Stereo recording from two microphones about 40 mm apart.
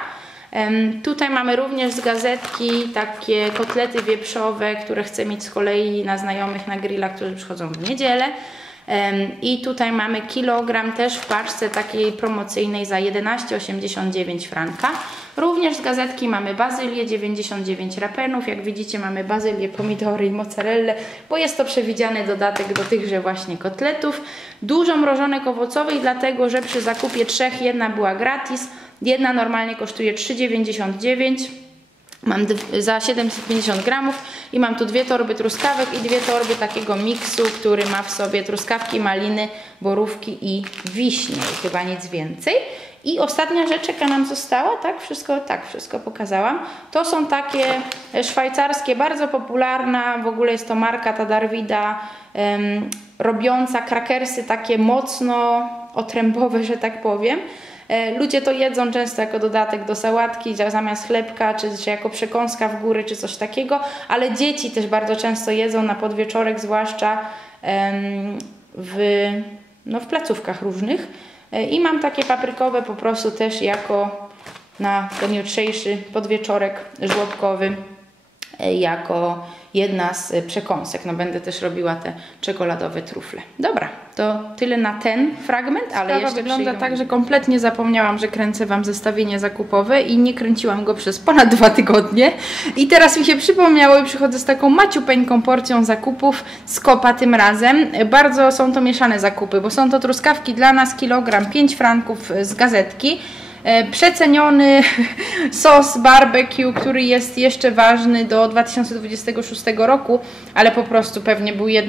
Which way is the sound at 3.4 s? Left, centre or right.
Centre.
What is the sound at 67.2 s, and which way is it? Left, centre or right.
A woman's voice, centre.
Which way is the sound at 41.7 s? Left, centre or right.
Centre.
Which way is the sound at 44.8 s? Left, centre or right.
Centre.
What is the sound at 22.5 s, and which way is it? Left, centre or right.
A woman's voice, centre.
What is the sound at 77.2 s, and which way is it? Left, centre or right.
Speech, centre.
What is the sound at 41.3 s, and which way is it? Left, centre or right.
A woman's voice, centre.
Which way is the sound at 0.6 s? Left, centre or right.
Right.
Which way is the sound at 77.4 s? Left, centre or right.
Centre.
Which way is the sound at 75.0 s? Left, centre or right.
Centre.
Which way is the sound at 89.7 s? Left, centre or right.
Centre.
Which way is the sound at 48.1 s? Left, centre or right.
Right.